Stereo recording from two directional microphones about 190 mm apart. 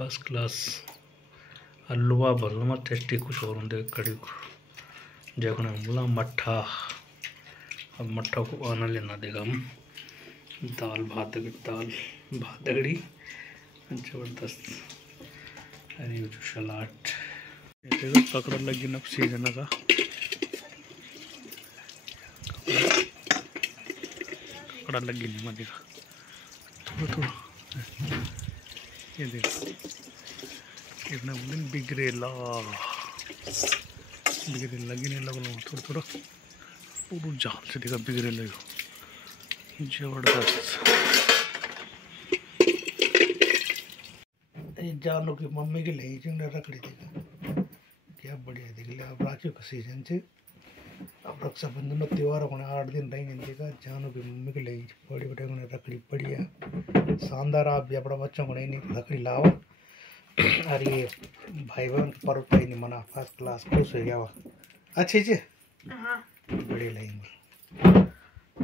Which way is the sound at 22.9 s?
30° right (ahead or behind).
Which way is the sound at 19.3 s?
10° left (ahead or behind).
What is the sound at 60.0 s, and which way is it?
Throat clearing, 25° left (ahead or behind).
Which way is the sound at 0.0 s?
Centre (ahead or behind).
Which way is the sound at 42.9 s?
40° right (ahead or behind).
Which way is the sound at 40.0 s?
10° left (ahead or behind).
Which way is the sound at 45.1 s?
25° left (ahead or behind).